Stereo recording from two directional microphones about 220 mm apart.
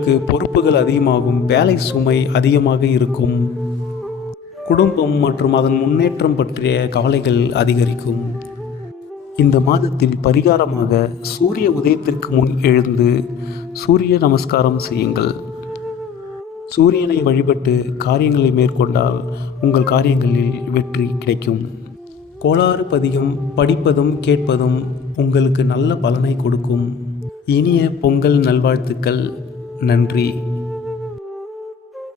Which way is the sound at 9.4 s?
45° left (ahead or behind).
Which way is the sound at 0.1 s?
50° left (ahead or behind).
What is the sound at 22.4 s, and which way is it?
A man's voice, 50° left (ahead or behind).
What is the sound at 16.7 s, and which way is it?
A man's voice, 45° left (ahead or behind).